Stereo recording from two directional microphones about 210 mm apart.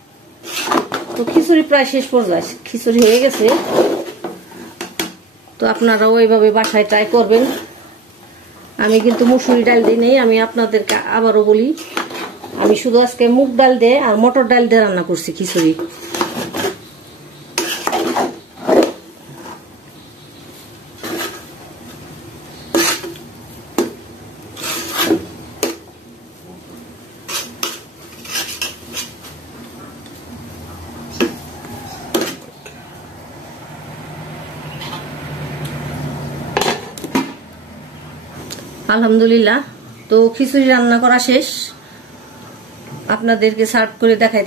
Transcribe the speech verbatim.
তো খিচুড়ি প্রায় শেষ পর্যায়ে, খিচুড়ি হয়ে গেছে। তো আপনারাও এইভাবে বাসায় ট্রাই করবেন। আমি কিন্তু মুসুরি ডাল দিই নেই, আমি আপনাদেরকে আবারও বলি, আমি শুধু আজকে মুগ ডাল দিয়ে আর মটর ডাল দিয়ে রান্না করছি খিচুড়ি। আলহামদুলিল্লাহ, তো খিচুড়ি রান্না করা শেষ, আপনাদেরকে সার্ভ করে দেখাই।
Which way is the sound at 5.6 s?
55° right (ahead or behind).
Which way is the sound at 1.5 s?
40° right (ahead or behind).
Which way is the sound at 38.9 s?
55° right (ahead or behind).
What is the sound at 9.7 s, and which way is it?
Speech, 55° right (ahead or behind).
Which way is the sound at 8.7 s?
45° right (ahead or behind).